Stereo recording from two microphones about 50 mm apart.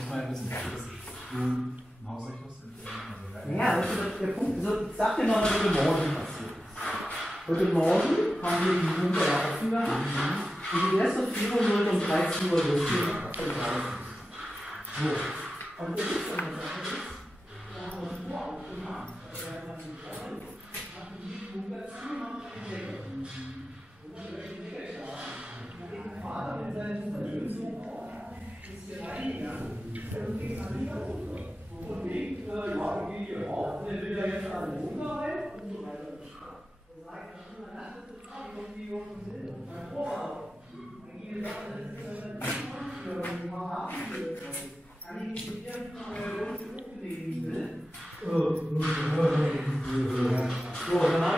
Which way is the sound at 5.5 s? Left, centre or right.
Centre.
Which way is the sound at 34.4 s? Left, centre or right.
Centre.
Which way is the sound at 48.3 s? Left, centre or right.
Centre.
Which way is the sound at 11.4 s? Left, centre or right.
Centre.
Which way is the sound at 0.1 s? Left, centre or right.
Centre.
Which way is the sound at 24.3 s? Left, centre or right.
Centre.